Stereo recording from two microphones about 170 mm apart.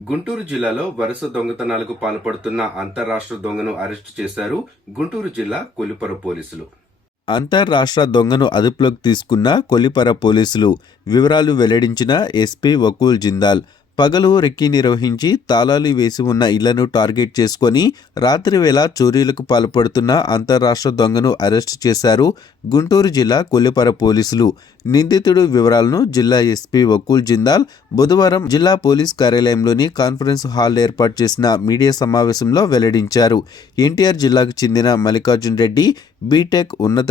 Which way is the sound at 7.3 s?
25° left (ahead or behind).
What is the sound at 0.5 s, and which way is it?
Speech, 5° right (ahead or behind).